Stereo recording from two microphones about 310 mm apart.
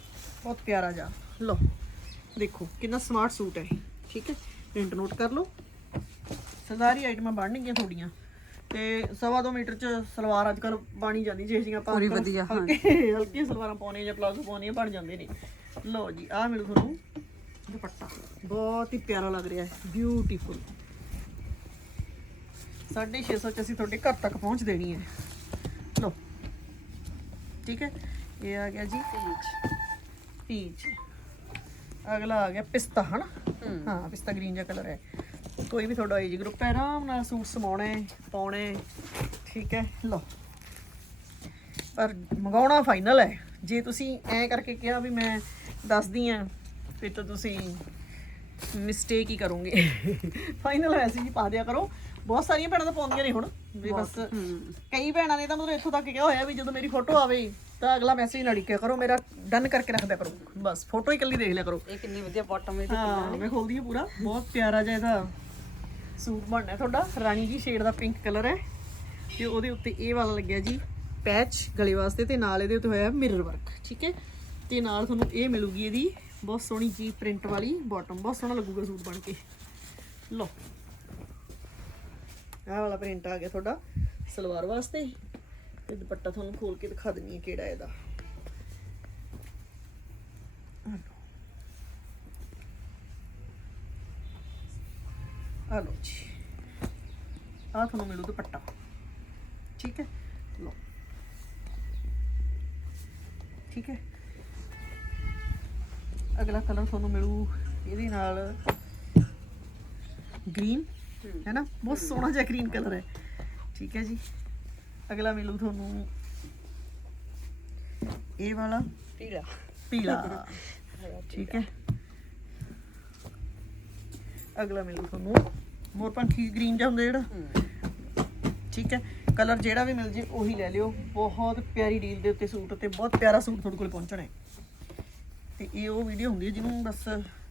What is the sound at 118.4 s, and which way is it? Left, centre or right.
Speech, centre.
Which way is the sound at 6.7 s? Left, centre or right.
Centre.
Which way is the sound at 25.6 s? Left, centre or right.
Centre.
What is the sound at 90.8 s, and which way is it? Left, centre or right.
Speech, centre.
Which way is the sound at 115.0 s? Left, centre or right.
Centre.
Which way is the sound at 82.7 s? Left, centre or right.
Centre.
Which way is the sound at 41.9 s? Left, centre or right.
Centre.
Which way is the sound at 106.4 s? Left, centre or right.
Centre.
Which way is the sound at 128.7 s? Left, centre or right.
Centre.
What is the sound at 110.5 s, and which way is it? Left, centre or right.
A woman's voice, centre.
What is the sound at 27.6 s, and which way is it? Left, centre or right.
A woman's voice, centre.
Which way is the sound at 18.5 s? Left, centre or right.
Centre.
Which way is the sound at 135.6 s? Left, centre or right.
Centre.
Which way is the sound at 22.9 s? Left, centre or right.
Centre.